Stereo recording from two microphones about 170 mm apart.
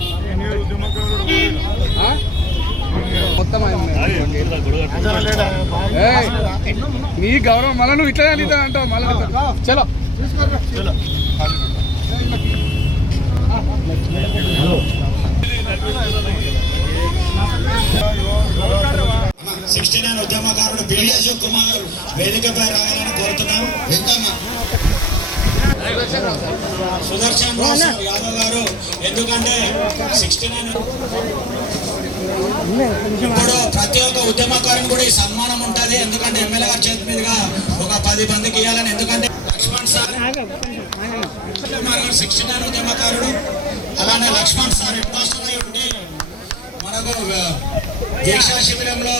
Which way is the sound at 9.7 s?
50° left (ahead or behind).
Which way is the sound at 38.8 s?
70° left (ahead or behind).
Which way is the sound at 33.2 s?
65° left (ahead or behind).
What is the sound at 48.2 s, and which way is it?
Speech, 75° left (ahead or behind).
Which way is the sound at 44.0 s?
70° left (ahead or behind).